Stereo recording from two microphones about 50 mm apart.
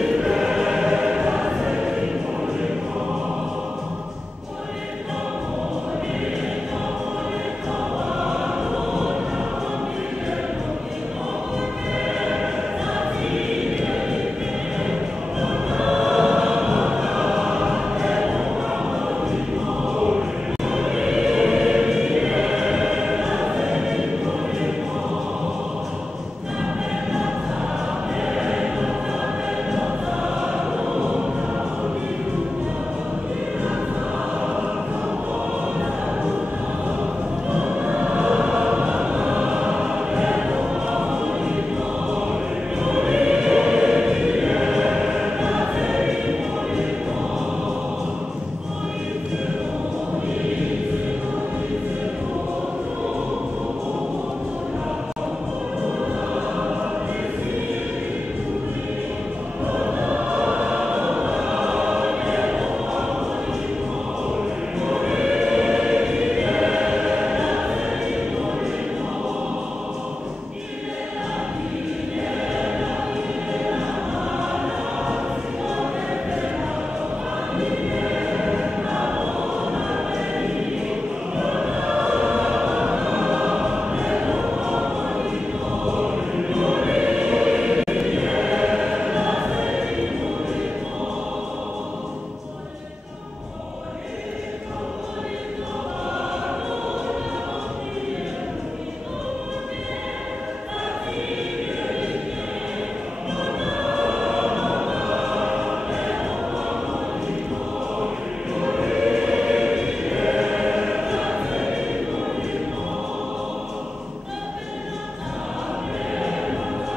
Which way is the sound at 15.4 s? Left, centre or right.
Centre.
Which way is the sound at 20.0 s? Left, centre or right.
Centre.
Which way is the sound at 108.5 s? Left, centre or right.
Centre.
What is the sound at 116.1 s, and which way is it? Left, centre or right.
Choir, centre.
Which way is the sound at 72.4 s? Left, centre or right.
Centre.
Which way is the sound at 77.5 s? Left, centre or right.
Centre.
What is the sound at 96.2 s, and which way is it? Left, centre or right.
Choir, centre.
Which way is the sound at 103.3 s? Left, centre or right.
Centre.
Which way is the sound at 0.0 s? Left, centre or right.
Centre.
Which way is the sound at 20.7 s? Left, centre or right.
Centre.